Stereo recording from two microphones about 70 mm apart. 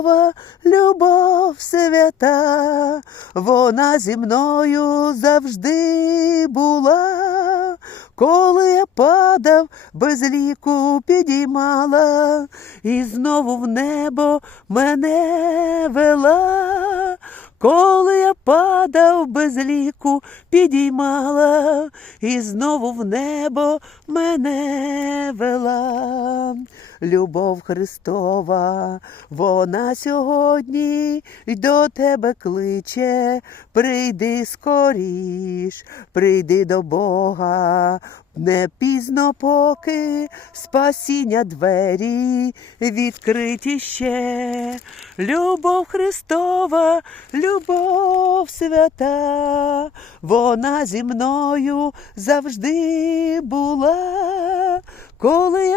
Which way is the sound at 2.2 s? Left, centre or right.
Left.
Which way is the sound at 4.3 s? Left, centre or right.
Left.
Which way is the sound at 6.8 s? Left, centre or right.
Left.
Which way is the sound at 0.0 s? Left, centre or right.
Left.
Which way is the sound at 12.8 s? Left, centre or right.
Left.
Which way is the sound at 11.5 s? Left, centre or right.
Left.